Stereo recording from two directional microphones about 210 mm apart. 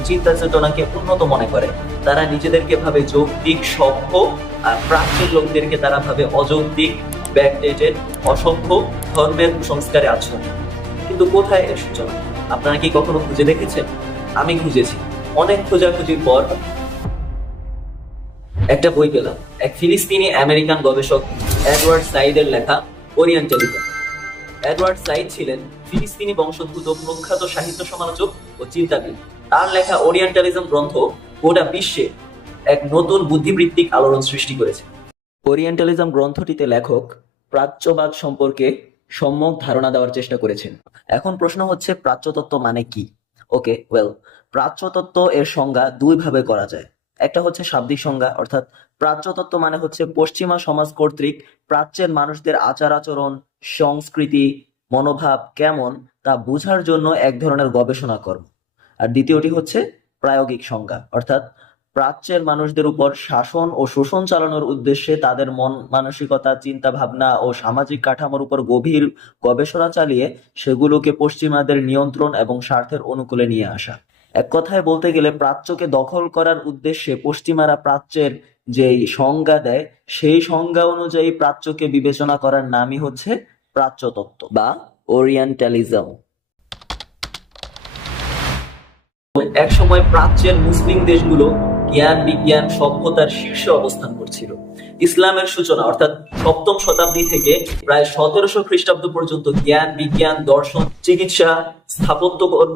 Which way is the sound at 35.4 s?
50° left (ahead or behind).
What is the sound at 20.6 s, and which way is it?
Speech, centre (ahead or behind).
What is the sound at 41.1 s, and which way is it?
Speech, 35° left (ahead or behind).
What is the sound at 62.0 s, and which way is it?
Speech, 35° left (ahead or behind).